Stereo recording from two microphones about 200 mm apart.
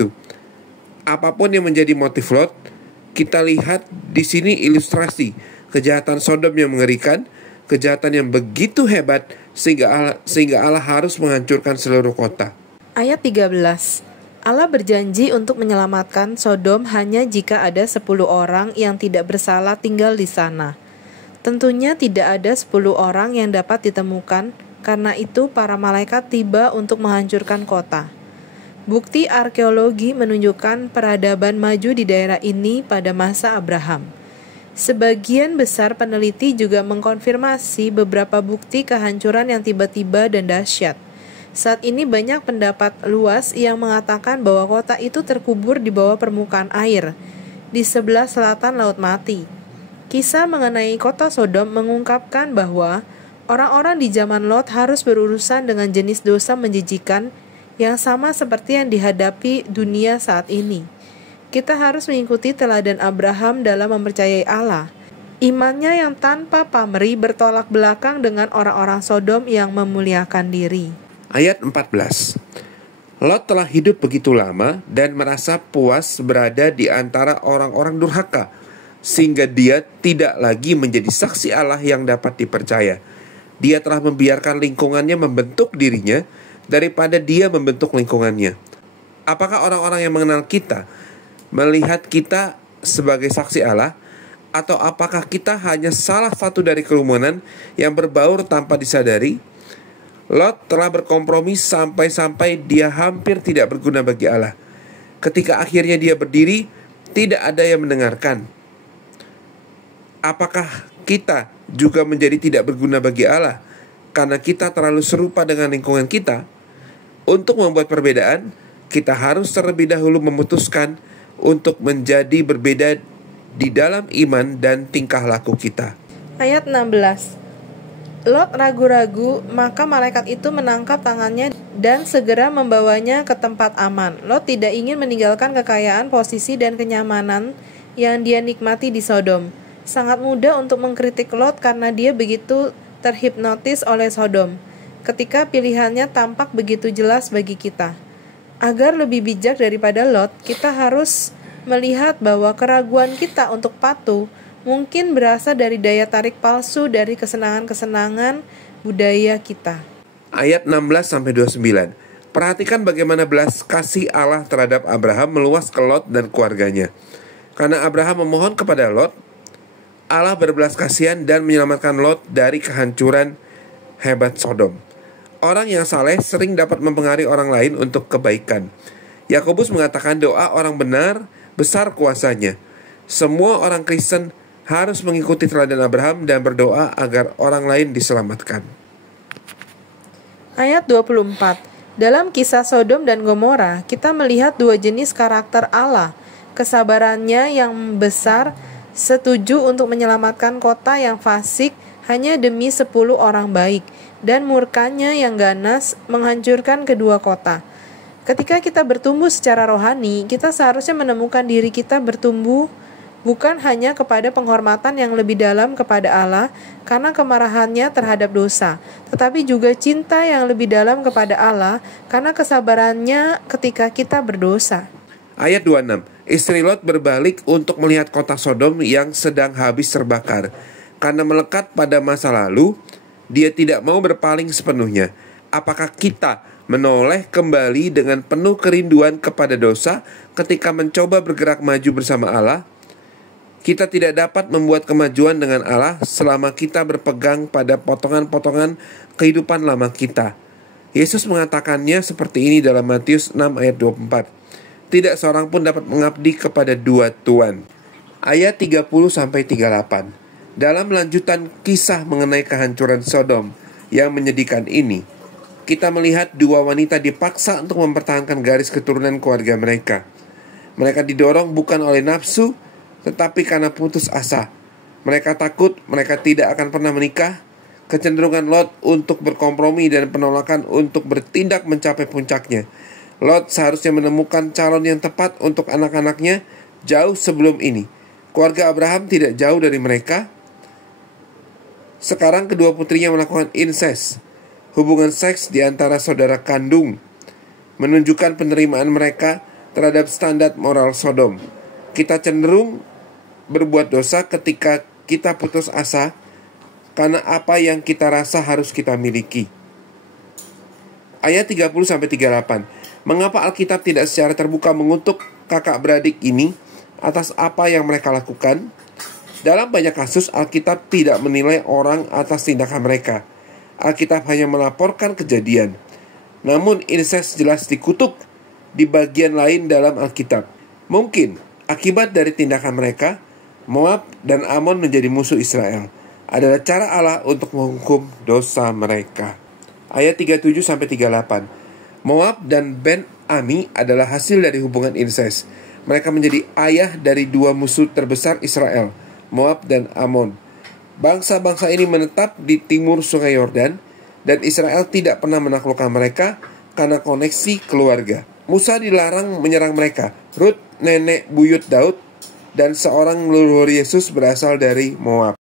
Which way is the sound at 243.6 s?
50° left (ahead or behind).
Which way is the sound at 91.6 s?
55° left (ahead or behind).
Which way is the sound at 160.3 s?
55° left (ahead or behind).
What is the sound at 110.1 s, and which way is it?
Speech, 55° left (ahead or behind).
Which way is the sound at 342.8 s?
55° left (ahead or behind).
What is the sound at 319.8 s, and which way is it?
Speech, 45° left (ahead or behind).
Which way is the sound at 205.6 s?
60° left (ahead or behind).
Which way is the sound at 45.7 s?
60° left (ahead or behind).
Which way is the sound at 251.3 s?
50° left (ahead or behind).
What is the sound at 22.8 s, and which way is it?
Speech, 60° left (ahead or behind).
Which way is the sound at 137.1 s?
55° left (ahead or behind).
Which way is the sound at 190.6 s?
65° left (ahead or behind).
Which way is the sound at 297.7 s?
45° left (ahead or behind).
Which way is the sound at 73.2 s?
50° left (ahead or behind).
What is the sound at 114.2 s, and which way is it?
A woman's voice, 55° left (ahead or behind).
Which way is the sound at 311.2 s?
45° left (ahead or behind).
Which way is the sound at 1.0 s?
60° left (ahead or behind).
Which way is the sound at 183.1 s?
55° left (ahead or behind).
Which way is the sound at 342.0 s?
50° left (ahead or behind).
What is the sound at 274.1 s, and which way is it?
Speech, 45° left (ahead or behind).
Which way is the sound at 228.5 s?
55° left (ahead or behind).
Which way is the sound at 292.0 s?
50° left (ahead or behind).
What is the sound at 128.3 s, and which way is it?
A woman's voice, 55° left (ahead or behind).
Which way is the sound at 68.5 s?
60° left (ahead or behind).